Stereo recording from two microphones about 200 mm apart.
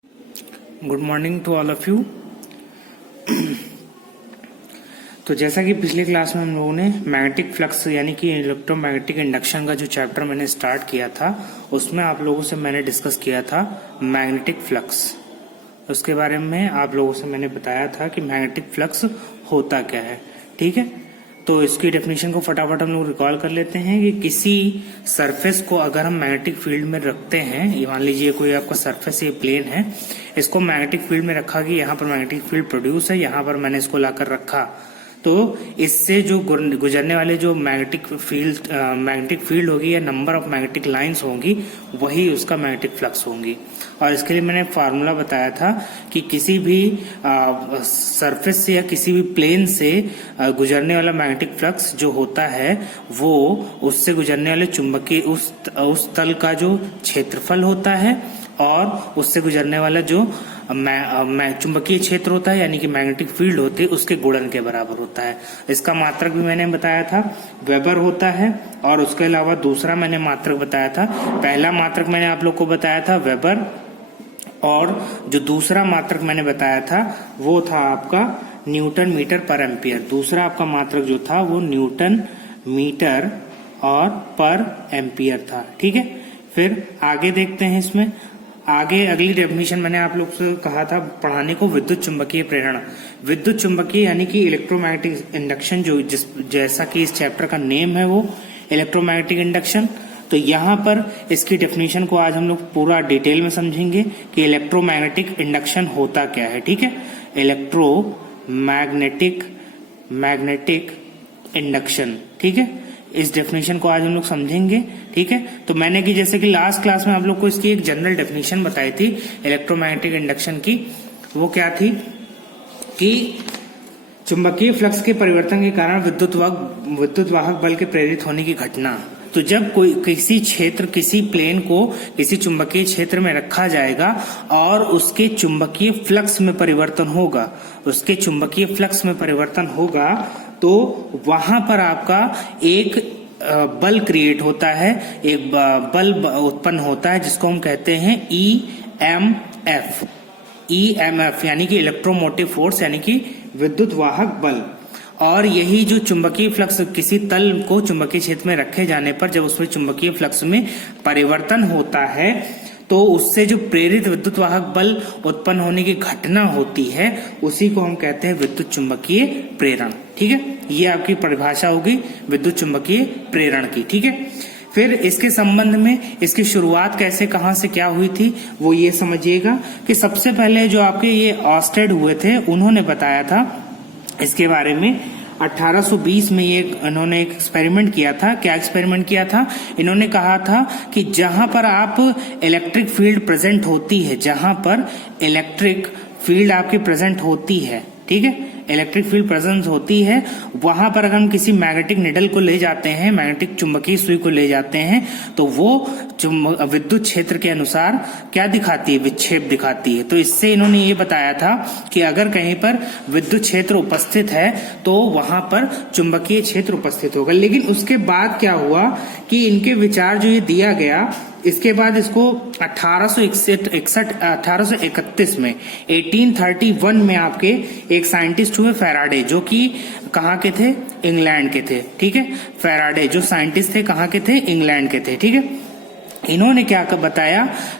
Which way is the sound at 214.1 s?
50° right (ahead or behind).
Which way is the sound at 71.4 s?
45° right (ahead or behind).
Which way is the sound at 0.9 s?
50° right (ahead or behind).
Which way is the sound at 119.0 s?
50° right (ahead or behind).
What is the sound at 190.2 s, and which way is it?
A man's voice, 50° right (ahead or behind).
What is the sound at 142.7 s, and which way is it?
A man's voice, 50° right (ahead or behind).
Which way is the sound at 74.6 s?
45° right (ahead or behind).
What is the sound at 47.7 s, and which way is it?
A man's voice, 50° right (ahead or behind).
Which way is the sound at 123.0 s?
55° right (ahead or behind).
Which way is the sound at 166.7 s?
50° right (ahead or behind).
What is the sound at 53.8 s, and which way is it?
A man's voice, 50° right (ahead or behind).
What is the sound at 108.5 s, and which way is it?
Speech, 40° right (ahead or behind).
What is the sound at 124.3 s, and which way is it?
A man's voice, 45° right (ahead or behind).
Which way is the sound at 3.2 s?
45° right (ahead or behind).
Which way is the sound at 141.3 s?
50° right (ahead or behind).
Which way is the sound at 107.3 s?
45° right (ahead or behind).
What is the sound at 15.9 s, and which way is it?
Speech, 50° right (ahead or behind).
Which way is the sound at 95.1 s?
45° right (ahead or behind).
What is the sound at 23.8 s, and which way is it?
A man's voice, 45° right (ahead or behind).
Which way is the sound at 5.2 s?
50° right (ahead or behind).